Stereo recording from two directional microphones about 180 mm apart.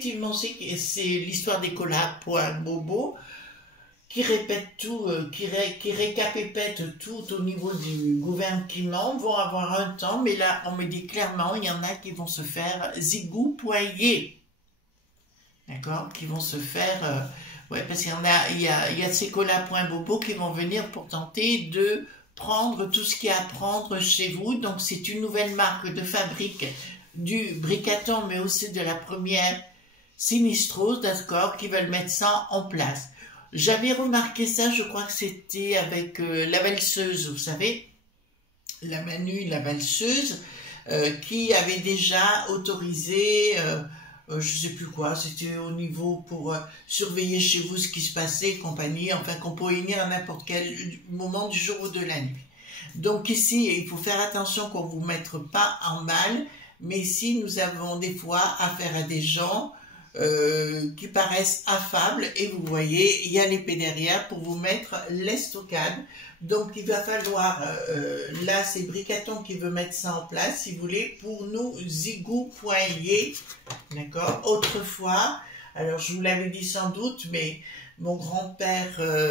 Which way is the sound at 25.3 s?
45° left (ahead or behind).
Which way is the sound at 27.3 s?
45° left (ahead or behind).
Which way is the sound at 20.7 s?
45° left (ahead or behind).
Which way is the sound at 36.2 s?
50° left (ahead or behind).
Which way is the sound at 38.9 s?
50° left (ahead or behind).